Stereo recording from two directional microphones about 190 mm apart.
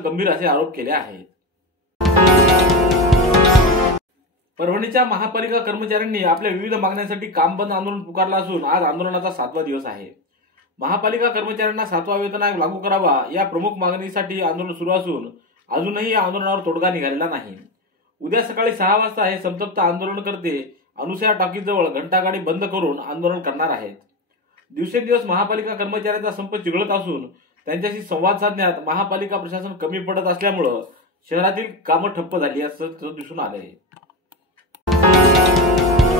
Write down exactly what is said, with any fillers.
गंभीर असे आरोप केले आहेत। परभणीच्या महापालिका कर्मचाऱ्यांनी आपल्या विविध मागण्यांसाठी काम बंद आंदोलन पुकारलं असून आज आंदोलनाचा सातवा दिवस आहे। महापालिका कर्मचाऱ्यांना सातवा वेतन आयोग लागू करावा या प्रमुख मागणीसाठी आंदोलन सुरू असून अजूनही या आंदोलनावर तोडगा निघालेला नाही। उद्या सकाळी सहा वाजता हे संतप्त आंदोलनकर्ते अनुसया टॉकीजवळ घंटागाडी बंद करून आंदोलन करणार आहेत। दिवसेंदिवस महापालिका कर्मचाऱ्यांचा संप चिघळत असून त्यांच्याशी संवाद साधण्यात महापालिका प्रशासन कमी पडत असल्यामुळे शहरातील कामं ठप्प झाली असं दिसून आले आहे।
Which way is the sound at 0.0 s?
50° right (ahead or behind).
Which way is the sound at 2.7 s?
Centre (ahead or behind).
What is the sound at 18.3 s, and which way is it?
Speech, 50° right (ahead or behind).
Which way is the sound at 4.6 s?
50° right (ahead or behind).